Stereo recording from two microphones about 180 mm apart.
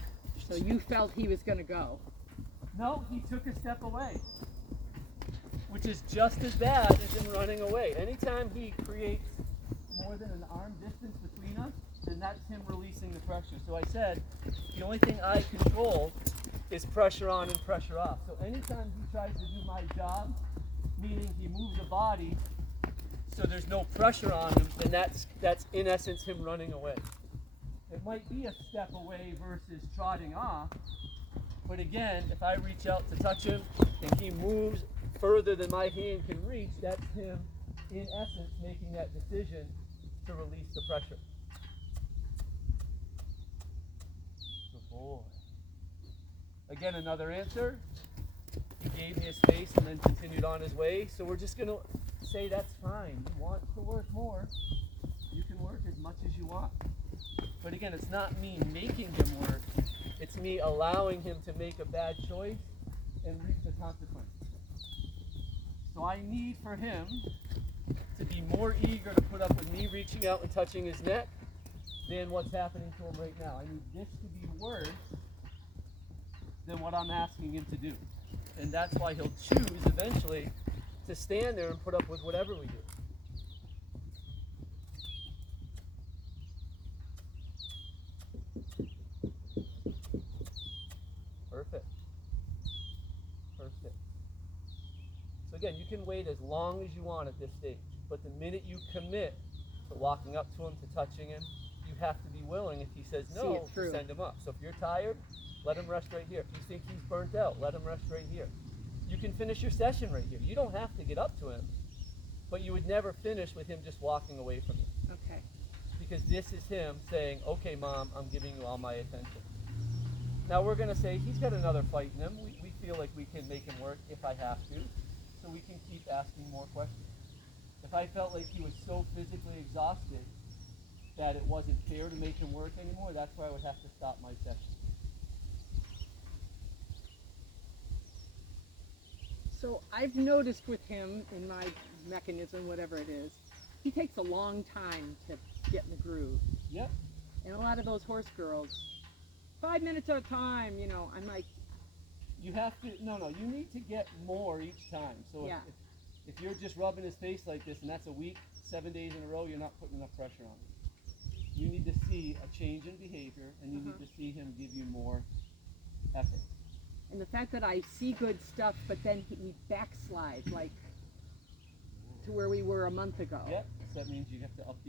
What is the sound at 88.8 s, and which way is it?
Horse, 55° right (ahead or behind).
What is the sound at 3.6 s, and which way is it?
Speech, 15° right (ahead or behind).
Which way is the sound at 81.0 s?
Centre (ahead or behind).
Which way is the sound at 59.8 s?
45° left (ahead or behind).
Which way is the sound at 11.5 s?
10° right (ahead or behind).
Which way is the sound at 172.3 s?
60° right (ahead or behind).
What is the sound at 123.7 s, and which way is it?
Speech, 20° right (ahead or behind).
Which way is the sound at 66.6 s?
15° right (ahead or behind).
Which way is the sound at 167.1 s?
65° right (ahead or behind).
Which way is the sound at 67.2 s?
55° right (ahead or behind).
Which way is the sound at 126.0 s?
30° right (ahead or behind).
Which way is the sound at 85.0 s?
30° left (ahead or behind).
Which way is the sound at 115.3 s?
75° right (ahead or behind).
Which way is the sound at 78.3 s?
55° right (ahead or behind).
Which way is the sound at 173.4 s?
40° right (ahead or behind).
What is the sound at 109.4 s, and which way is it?
Speech, 10° left (ahead or behind).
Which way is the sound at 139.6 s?
70° right (ahead or behind).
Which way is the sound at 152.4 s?
35° right (ahead or behind).